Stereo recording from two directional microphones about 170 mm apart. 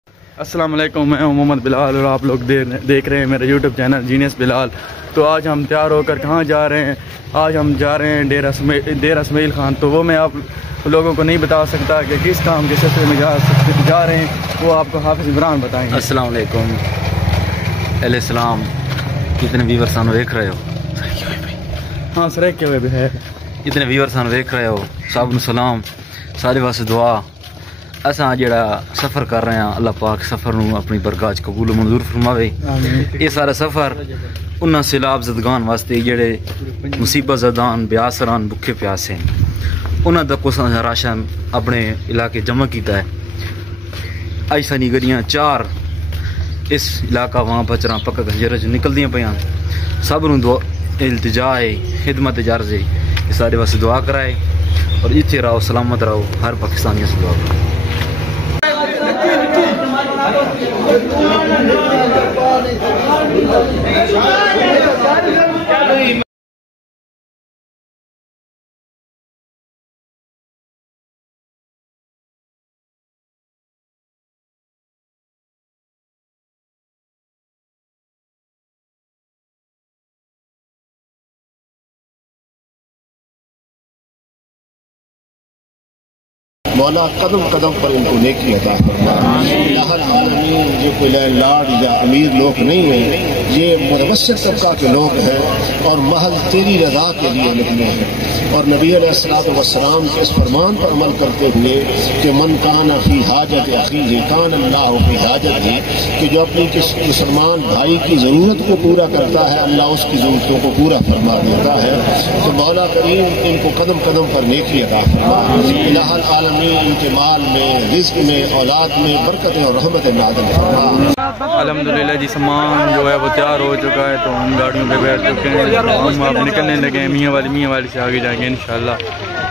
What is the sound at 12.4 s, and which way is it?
Speech, 35° left (ahead or behind).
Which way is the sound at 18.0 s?
5° right (ahead or behind).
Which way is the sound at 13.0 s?
20° left (ahead or behind).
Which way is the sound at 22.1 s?
40° left (ahead or behind).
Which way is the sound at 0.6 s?
10° left (ahead or behind).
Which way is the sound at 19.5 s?
5° right (ahead or behind).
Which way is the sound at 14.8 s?
30° left (ahead or behind).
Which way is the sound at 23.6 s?
10° right (ahead or behind).